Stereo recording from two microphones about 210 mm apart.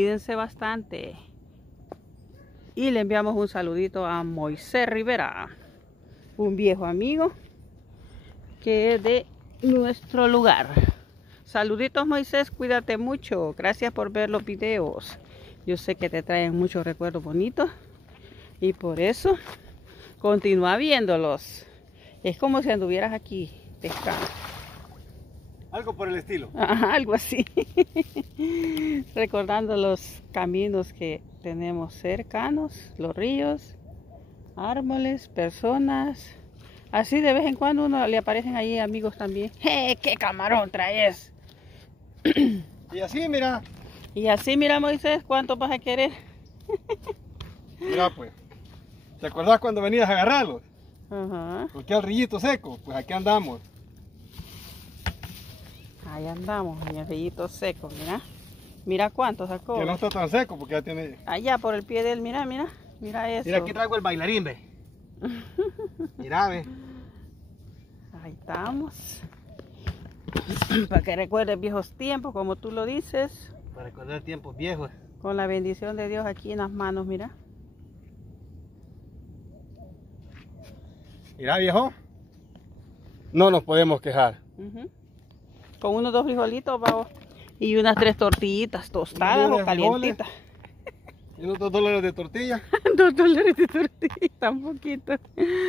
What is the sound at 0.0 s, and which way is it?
Speech, centre (ahead or behind).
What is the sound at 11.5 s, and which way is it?
Speech, centre (ahead or behind).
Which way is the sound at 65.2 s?
5° left (ahead or behind).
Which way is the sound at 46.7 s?
Centre (ahead or behind).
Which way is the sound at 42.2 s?
5° left (ahead or behind).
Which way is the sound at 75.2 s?
10° left (ahead or behind).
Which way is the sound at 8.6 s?
15° left (ahead or behind).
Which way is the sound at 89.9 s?
5° left (ahead or behind).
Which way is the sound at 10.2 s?
45° left (ahead or behind).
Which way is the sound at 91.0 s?
Centre (ahead or behind).